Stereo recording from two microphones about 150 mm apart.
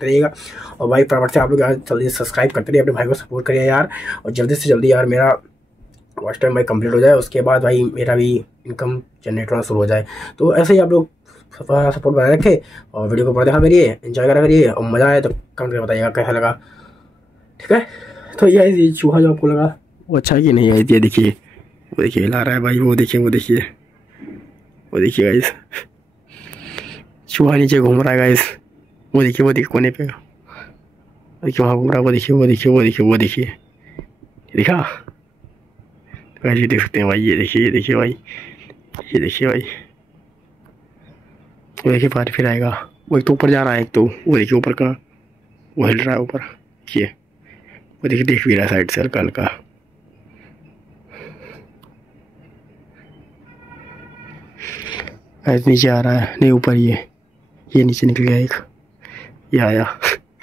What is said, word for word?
करिएगा। और भाई फटाफट से आप लोग यार जल्दी सब्सक्राइब करते रहिए, अपने भाई को सपोर्ट करिए यार, और जल्दी से जल्दी यार मेरा वॉच टाइम भाई कंप्लीट हो जाए, उसके बाद भाई मेरा भी इनकम जनरेट होना शुरू हो जाए। तो ऐसे ही आप लोग सपोर्ट बनाए रखें और वीडियो को पूरा देखा करिए, एंजॉय करा करिए, और मज़ा आए तो कमेंट करके बताइएगा कैसा लगा, ठीक है। तो ये चूहा जो आपको लगा वो अच्छा है कि नहीं है, ये देखिए वो देखिए ला रहा है भाई, वो देखिए वो देखिए वो देखिए गाइस, चूहा नीचे घूम रहा है गाइस, वो देखिए वो देखिए कोने पे देखिए वहाँ घूम रहा है, वो देखिए वो देखिए वो देखिए वो देखिए दिखा गाइस, ये देख सकते हैं भाई, ये देखिए ये देखिए भाई, ये देखिए भाई, वो देखिए बाहर फिर आएगा, वो एक तो ऊपर जा रहा है, एक तो वो देखिए ऊपर का वो हिल रहा है ऊपर, देखिए वो देखिए देख भी रहा है साइड से हल्का हल्का, नीचे आ रहा है, नहीं ऊपर, ये ये नीचे निकल गया एक, ये आया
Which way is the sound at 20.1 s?
90° left.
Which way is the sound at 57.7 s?
20° left (ahead or behind).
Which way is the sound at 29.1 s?
10° left (ahead or behind).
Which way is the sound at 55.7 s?
20° left (ahead or behind).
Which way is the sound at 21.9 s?
5° left (ahead or behind).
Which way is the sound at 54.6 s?
25° left (ahead or behind).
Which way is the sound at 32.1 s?
15° left (ahead or behind).